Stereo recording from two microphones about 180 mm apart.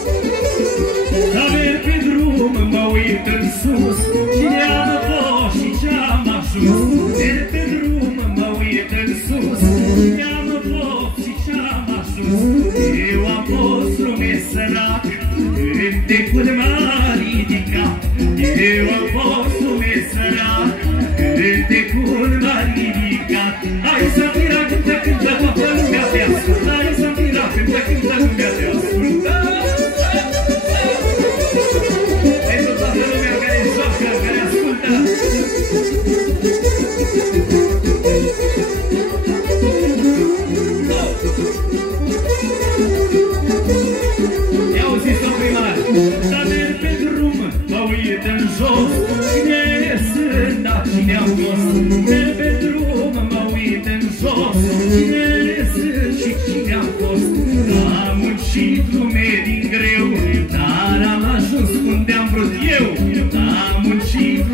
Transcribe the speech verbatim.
Saber pe drum mă uit în sus, cine am fost și ce-am ajuns. Saber pe drum mă uit în sus, cine am fost și ce-am ajuns. Eu am fost lume sărac, cântecul m-a ridicat. Eu am fost lume sărac, cântecul m-a ridicat. Hai să mira cântă, cântă toată lumea te ascultă. Hai să mira cântă, cântă lumea te ascultă. Pentru toată lumea care joacă, care ascultă. Ia auziți-o primar. Să merg pe drum, mă uit în jos, cine sunt, dar cine am fost. Merg pe drum, mă uit în jos, cine sunt și cine am fost. Am muncit lume din greu, dar am ajuns unde am vrut eu. Am muncit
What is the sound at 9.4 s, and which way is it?
Music, 55° right (ahead or behind).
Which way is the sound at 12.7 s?
50° right (ahead or behind).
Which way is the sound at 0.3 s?
55° right (ahead or behind).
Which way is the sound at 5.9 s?
55° right (ahead or behind).